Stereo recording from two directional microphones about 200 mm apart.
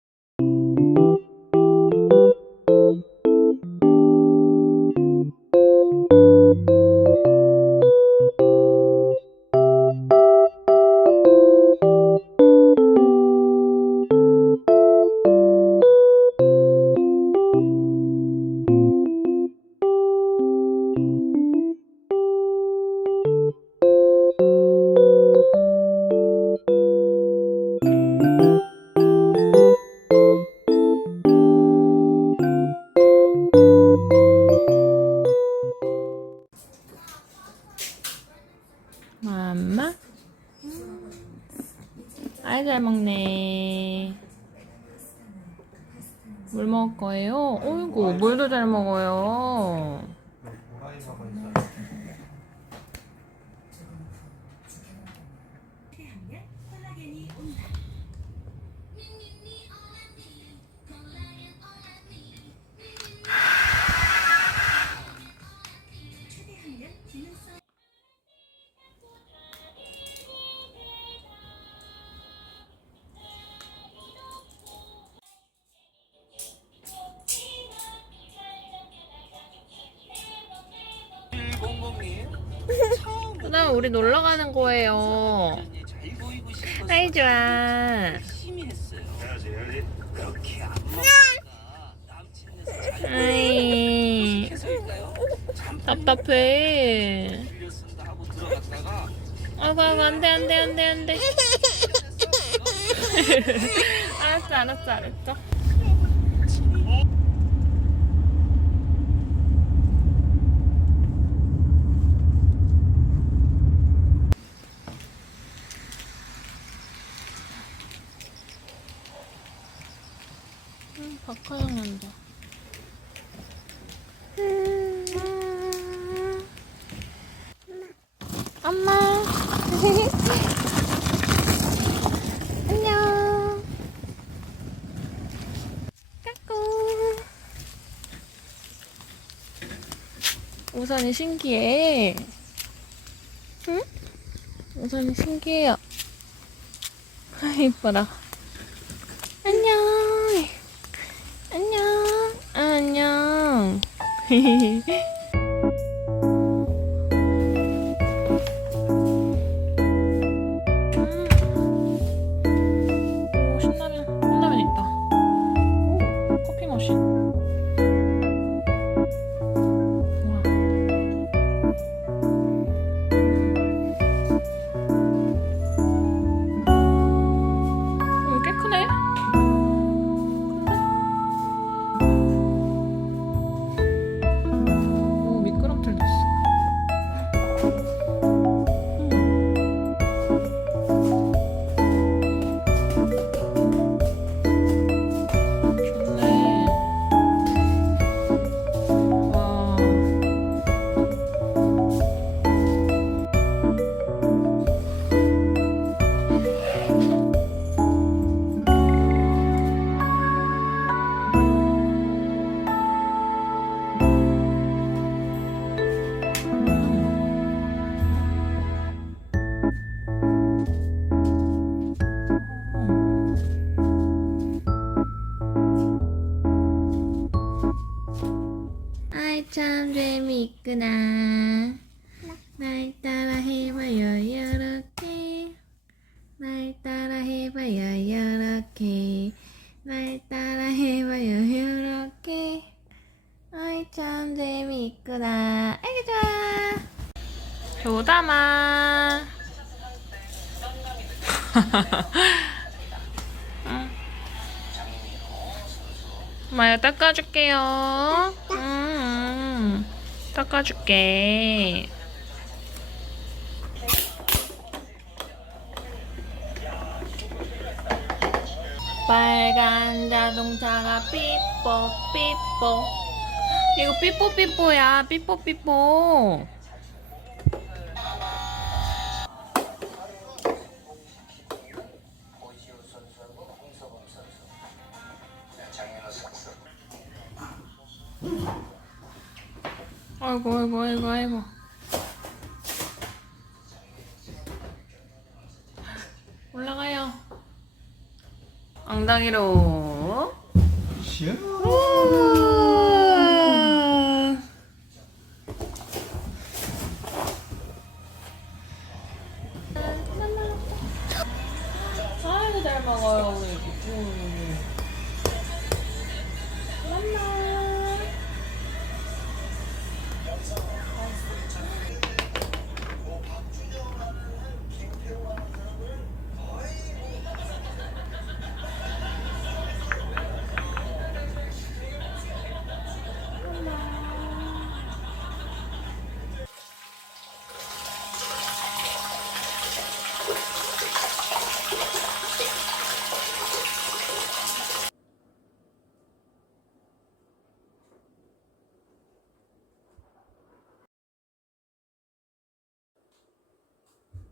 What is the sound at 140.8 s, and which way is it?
Speech, 15° left (ahead or behind).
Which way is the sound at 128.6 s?
20° right (ahead or behind).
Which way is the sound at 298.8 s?
15° left (ahead or behind).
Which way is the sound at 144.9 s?
20° left (ahead or behind).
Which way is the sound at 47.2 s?
20° right (ahead or behind).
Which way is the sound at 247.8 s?
Centre (ahead or behind).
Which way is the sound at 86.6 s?
40° right (ahead or behind).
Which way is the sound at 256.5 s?
5° right (ahead or behind).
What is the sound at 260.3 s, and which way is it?
A woman's voice, centre (ahead or behind).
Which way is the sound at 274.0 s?
50° right (ahead or behind).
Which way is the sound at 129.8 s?
15° right (ahead or behind).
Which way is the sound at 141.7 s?
20° left (ahead or behind).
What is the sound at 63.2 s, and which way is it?
Music, 20° left (ahead or behind).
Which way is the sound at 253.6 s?
Centre (ahead or behind).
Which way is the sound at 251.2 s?
Centre (ahead or behind).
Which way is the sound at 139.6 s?
65° right (ahead or behind).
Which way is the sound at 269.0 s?
35° right (ahead or behind).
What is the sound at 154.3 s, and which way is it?
Speech, 20° left (ahead or behind).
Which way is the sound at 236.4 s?
45° right (ahead or behind).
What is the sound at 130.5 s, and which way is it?
Vehicle, centre (ahead or behind).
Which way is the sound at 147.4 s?
15° left (ahead or behind).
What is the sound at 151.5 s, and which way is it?
Child singing, 20° left (ahead or behind).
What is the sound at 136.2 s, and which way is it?
Humming, 10° left (ahead or behind).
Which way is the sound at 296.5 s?
5° right (ahead or behind).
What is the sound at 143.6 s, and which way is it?
Speech, 25° left (ahead or behind).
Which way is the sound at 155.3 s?
Centre (ahead or behind).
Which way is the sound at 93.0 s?
40° right (ahead or behind).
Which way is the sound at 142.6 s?
5° right (ahead or behind).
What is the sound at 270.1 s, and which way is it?
Music, 30° right (ahead or behind).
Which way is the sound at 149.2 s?
15° left (ahead or behind).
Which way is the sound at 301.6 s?
20° left (ahead or behind).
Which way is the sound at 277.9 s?
10° right (ahead or behind).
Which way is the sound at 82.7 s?
10° left (ahead or behind).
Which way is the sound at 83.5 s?
40° right (ahead or behind).